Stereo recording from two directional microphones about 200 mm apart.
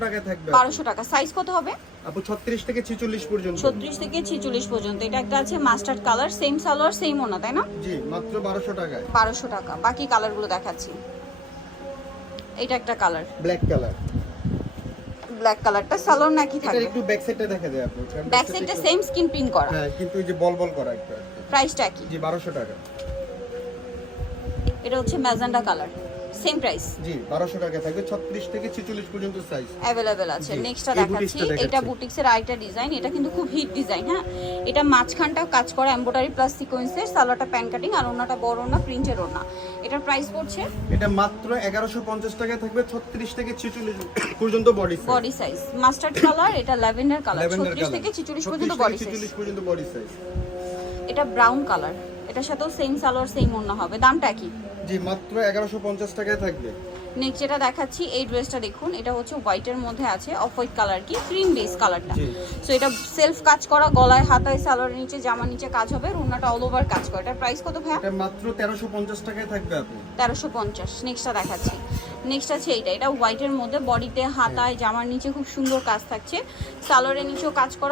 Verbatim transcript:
টাকা থাকবে বারোশো টাকা। সাইজ কত হবে আপু? ছত্রিশ থেকে ছেচল্লিশ পর্যন্ত। ছত্রিশ থেকে ছেচল্লিশ পর্যন্ত। এটা একটা আছে mustard colour, same salwar same ওনা, তাই না? জি, মাত্র বারোশো টাকা। বারোশো টাকা। বাকি কালারগুলো দেখাচ্ছি। এটা একটা কালার, ব্ল্যাক কালার। ব্ল্যাক কালারটা সালোয়ার নাকি থাকবে? এটা একটু ব্যাক সাইডটা দেখা যায় আপু। ব্যাক সাইডটা সেম স্কিন প্রিন্ট করা। হ্যাঁ, কিন্তু এই যে বল বল করা একটা। প্রাইসটা কি? জি, বারোশো টাকা। এটা হচ্ছে ম্যাজেন্ডা কালার, সেম প্রাইস। জি, বারোশো টাকা থাকবে। ছত্রিশ থেকে ছেচল্লিশ পর্যন্ত সাইজ अवेलेबल আছে। নেক্সটটা দেখাচ্ছি। এটা বুটিক্সের আইটা ডিজাইন। এটা কিন্তু খুব হিট ডিজাইন। হ্যাঁ, এটা মাঝখানটা কাজ করা এমব্রয়ডারি প্লাস সিকোয়েন্সের, সালোয়ারটা প্যান কাটিং আর ওনাটা বড় ওনা, প্রিন্টের ওনা। এটার প্রাইস পড়ছে, এটা মাত্র এগারোশো পঞ্চাশ টাকা থাকবে। ছত্রিশ থেকে ছেচল্লিশ পর্যন্ত body size. Body size mustard colour, এটা ল্যাভেন্ডার কালার। ছত্রিশ থেকে ছেচল্লিশ পর্যন্ত বডি সাইজ। ছেচল্লিশ পর্যন্ত বডি সাইজ। এটা ব্রাউন কালার, এটার সাথেও সেম সালোয়ার সেম ওনা হবে। দামটা কি? জি, মাত্র এগারোশো পঞ্চাশ টাকায় থাকবে। নেক্সট যেটা দেখাচ্ছি, এই ড্রেসটা দেখুন। এটা হচ্ছে হোয়াইটের মধ্যে আছে, অফ হোয়াইট কালার, কি ক্রিম বেস কালারটা। সো এটা সেলফ কাজ করা, গলায় হাতায় সালোয়ারের নিচে জামার নিচে কাজ হবে, ওড়নাটা অল ওভার কাজ করা। এটার প্রাইস কত ভাই? এটা মাত্র তেরোশো পঞ্চাশ টাকায় থাকবে আপু। তেরোশো পঞ্চাশ। নেক্সটটা দেখাচ্ছি। নেক্সট আছে এইটা। এটা হোয়াইটের মধ্যে বডিতে হাতায় জামার নিচে খুব সুন্দর কাজ থাকছে, সালোয়ারের নিচেও কাজ করা।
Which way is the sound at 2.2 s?
Centre (ahead or behind).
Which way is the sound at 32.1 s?
20° left (ahead or behind).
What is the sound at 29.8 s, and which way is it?
A woman's voice, 20° left (ahead or behind).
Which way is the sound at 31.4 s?
Centre (ahead or behind).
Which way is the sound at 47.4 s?
Centre (ahead or behind).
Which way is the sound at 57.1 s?
20° left (ahead or behind).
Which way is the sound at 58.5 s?
25° left (ahead or behind).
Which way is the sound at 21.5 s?
20° left (ahead or behind).